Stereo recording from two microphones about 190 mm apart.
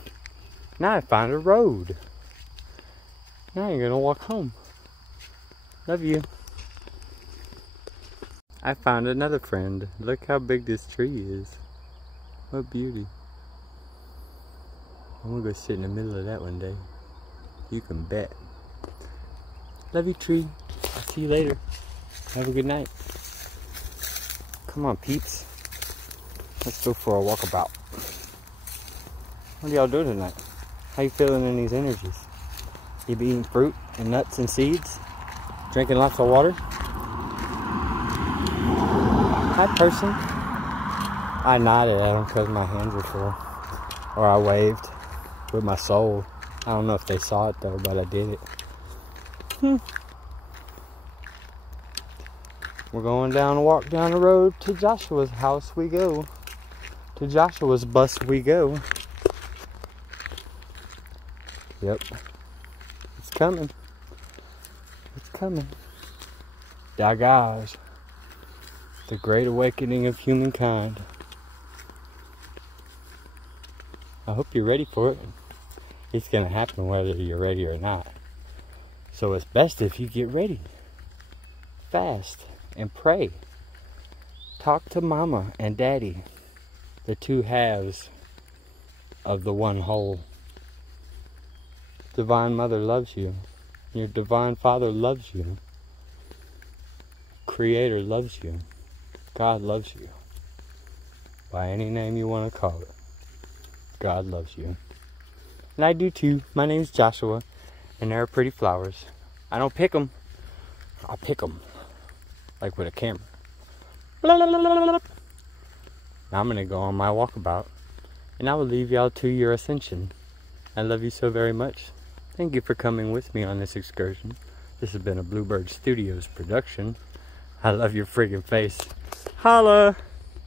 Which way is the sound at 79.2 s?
25° right (ahead or behind).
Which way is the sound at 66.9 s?
30° right (ahead or behind).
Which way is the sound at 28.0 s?
65° left (ahead or behind).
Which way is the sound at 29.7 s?
10° right (ahead or behind).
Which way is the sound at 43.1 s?
Centre (ahead or behind).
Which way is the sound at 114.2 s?
20° right (ahead or behind).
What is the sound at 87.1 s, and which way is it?
Speech, 40° right (ahead or behind).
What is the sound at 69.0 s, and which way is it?
Speech, 30° right (ahead or behind).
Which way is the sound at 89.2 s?
35° right (ahead or behind).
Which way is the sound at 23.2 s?
60° left (ahead or behind).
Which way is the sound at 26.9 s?
15° right (ahead or behind).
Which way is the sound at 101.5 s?
30° right (ahead or behind).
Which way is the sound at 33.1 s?
10° right (ahead or behind).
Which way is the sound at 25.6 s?
70° left (ahead or behind).